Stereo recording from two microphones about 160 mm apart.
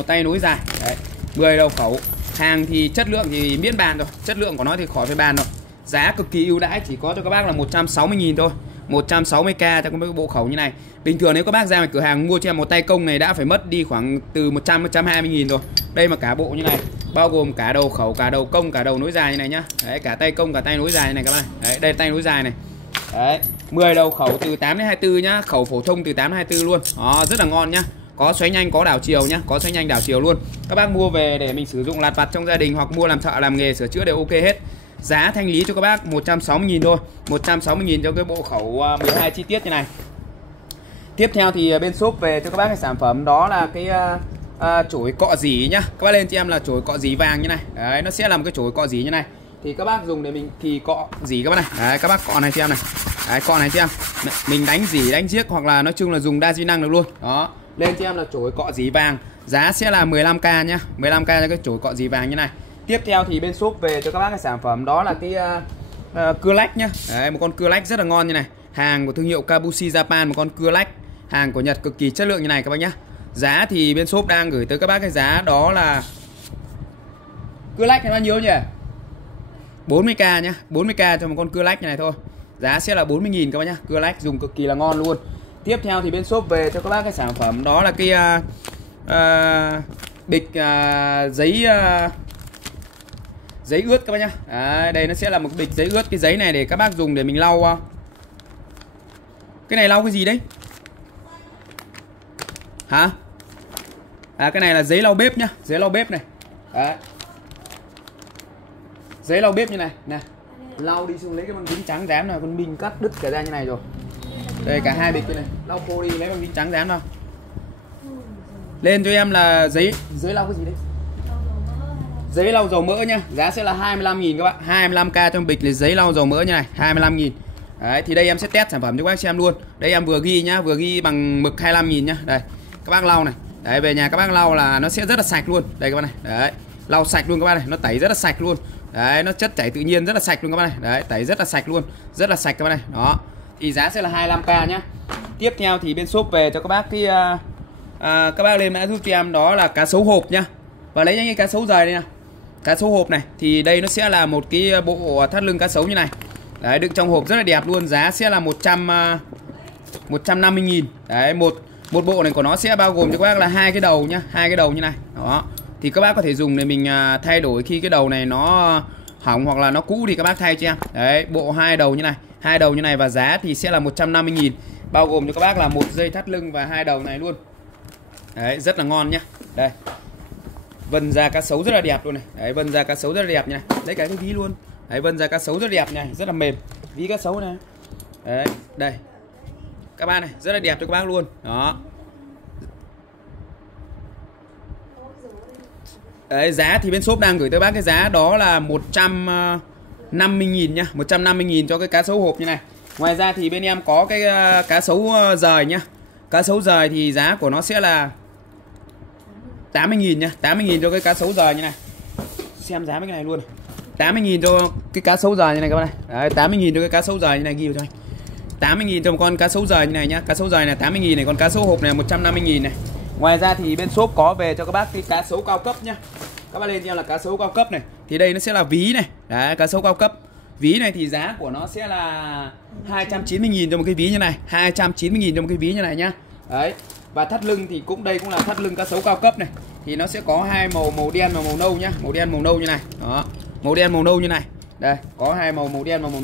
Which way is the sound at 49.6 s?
35° left (ahead or behind).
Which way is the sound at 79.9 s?
60° left (ahead or behind).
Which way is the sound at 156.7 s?
65° left (ahead or behind).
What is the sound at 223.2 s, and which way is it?
A man's voice, 25° left (ahead or behind).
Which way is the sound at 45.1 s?
55° left (ahead or behind).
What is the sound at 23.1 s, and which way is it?
Speech, 45° left (ahead or behind).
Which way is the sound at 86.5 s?
15° left (ahead or behind).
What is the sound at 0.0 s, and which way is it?
Speech, 60° left (ahead or behind).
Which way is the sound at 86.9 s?
35° left (ahead or behind).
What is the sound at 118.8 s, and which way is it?
Speech, 65° left (ahead or behind).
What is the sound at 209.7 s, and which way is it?
Speech, 60° left (ahead or behind).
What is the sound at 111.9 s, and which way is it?
Speech, 60° left (ahead or behind).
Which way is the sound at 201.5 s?
65° left (ahead or behind).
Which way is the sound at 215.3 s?
5° left (ahead or behind).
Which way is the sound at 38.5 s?
50° left (ahead or behind).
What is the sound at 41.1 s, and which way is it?
Speech, 40° left (ahead or behind).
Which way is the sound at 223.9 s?
5° left (ahead or behind).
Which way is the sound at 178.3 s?
65° left (ahead or behind).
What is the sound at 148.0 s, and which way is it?
Speech, 60° left (ahead or behind).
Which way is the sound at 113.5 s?
25° left (ahead or behind).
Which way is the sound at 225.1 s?
35° left (ahead or behind).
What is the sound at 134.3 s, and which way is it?
Speech, 65° left (ahead or behind).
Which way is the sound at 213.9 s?
60° left (ahead or behind).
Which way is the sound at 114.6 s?
65° left (ahead or behind).